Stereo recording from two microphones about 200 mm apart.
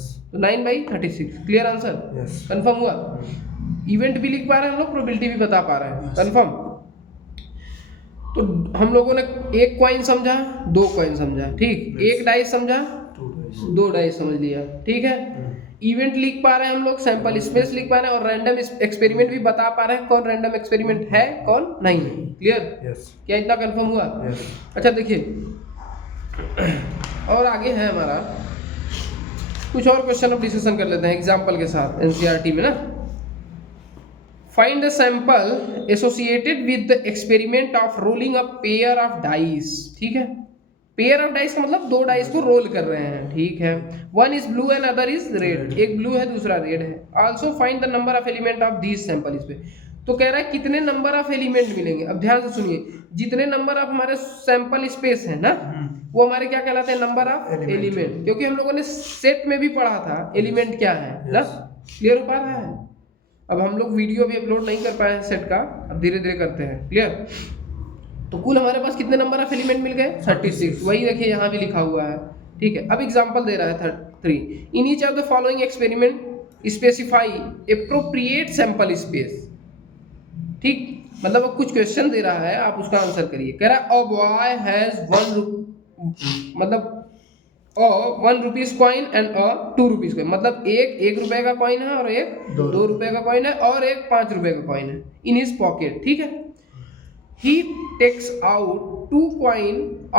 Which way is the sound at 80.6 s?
45° right (ahead or behind).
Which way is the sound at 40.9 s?
50° right (ahead or behind).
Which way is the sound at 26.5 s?
50° right (ahead or behind).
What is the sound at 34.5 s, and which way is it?
A woman's voice, 50° right (ahead or behind).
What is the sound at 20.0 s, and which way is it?
A woman's voice, 55° right (ahead or behind).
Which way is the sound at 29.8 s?
45° right (ahead or behind).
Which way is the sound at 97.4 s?
50° right (ahead or behind).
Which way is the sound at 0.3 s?
45° right (ahead or behind).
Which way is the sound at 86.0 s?
45° right (ahead or behind).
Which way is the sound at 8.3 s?
50° right (ahead or behind).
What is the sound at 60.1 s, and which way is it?
A man's voice, 50° right (ahead or behind).